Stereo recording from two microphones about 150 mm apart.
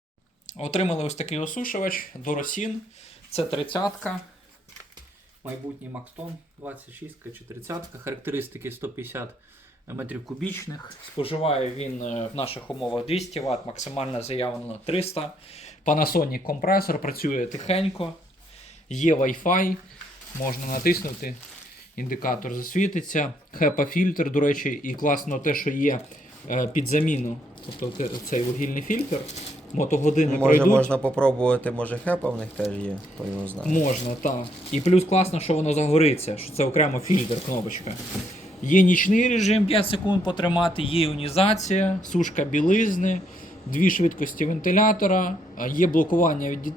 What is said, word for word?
Отримали ось такий осушувач Доросін. Це тридцятка. Майбутній Мактон двадцять шість чи тридцять. Характеристики сто п'ятдесят метрів кубічних. Споживає він в наших умовах двісті ватт, максимально заявлено триста. Panasonic компресор, працює тихенько. Є Wi-Fi. Можна натиснути, індикатор засвітиться. хепа-фільтр, до речі, і класно те, що є під заміну. Тобто цей вугільний фільтр. Мотогодини може, пройдуть. Можна попробувати, може хепа в них теж є, хто його знає. Можна, так. І плюс класно, що воно загориться, що це окремо фільтр, кнопочка. Є нічний режим, п'ять секунд потримати, є іонізація, сушка білизни, дві швидкості вентилятора, є блокування від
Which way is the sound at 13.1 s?
45° left (ahead or behind).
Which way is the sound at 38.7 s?
60° left (ahead or behind).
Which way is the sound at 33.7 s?
60° left (ahead or behind).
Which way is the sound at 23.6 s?
65° left (ahead or behind).